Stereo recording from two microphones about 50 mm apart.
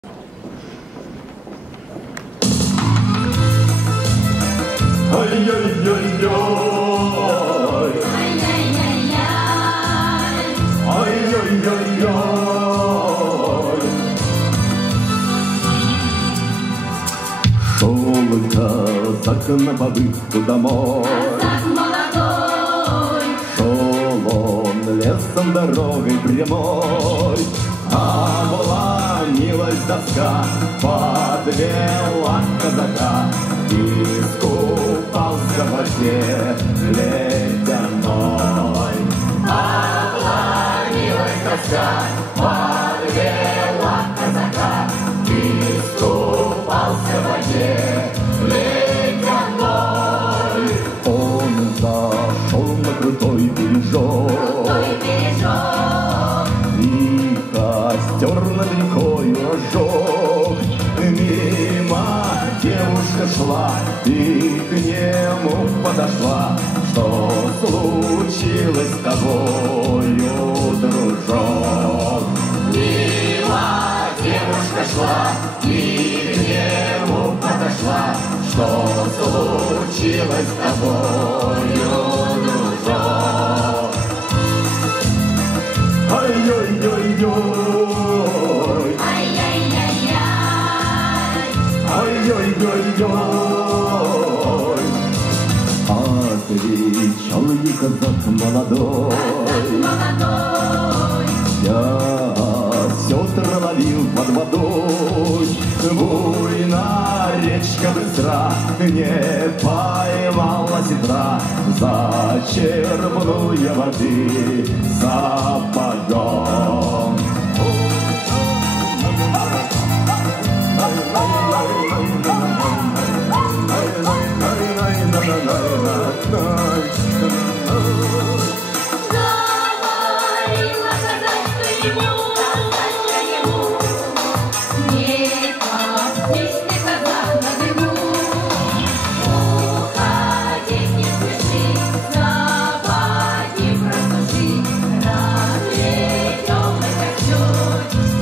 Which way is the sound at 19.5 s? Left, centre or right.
Left.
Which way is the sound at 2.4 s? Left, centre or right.
Left.